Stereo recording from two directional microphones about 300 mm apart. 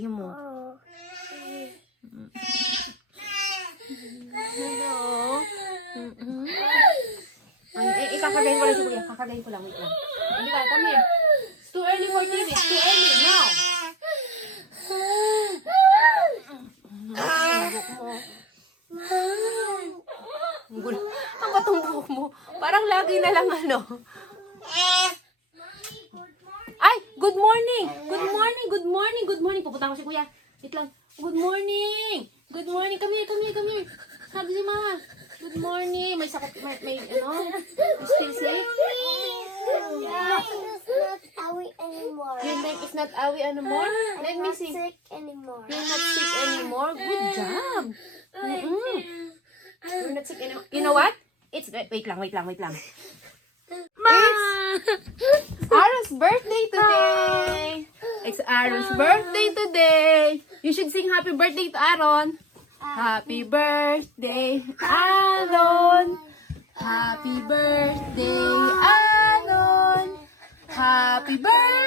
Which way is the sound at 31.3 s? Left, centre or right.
Centre.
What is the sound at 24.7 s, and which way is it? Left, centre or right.
Cat, centre.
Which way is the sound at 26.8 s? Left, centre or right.
Centre.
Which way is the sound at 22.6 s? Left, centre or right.
Centre.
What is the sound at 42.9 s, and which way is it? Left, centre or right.
Speech, centre.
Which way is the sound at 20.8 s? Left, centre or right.
Centre.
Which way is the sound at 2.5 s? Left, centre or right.
Right.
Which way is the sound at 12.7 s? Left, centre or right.
Right.